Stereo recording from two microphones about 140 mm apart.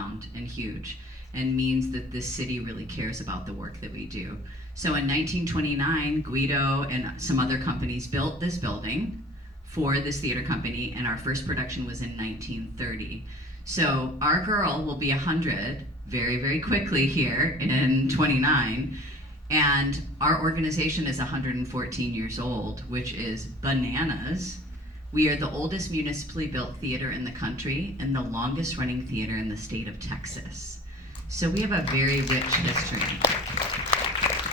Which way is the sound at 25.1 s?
20° right (ahead or behind).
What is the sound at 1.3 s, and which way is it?
Speech, 20° right (ahead or behind).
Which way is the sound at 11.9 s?
20° right (ahead or behind).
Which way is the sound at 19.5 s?
20° right (ahead or behind).